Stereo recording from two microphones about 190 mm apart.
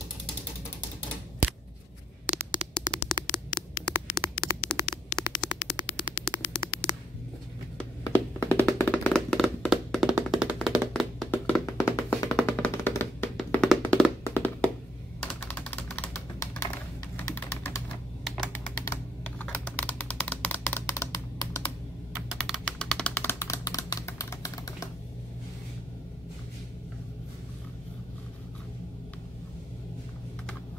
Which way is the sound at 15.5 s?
10° left (ahead or behind).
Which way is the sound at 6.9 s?
20° right (ahead or behind).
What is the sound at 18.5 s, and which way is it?
Computer keyboard, 10° left (ahead or behind).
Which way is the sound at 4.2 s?
15° right (ahead or behind).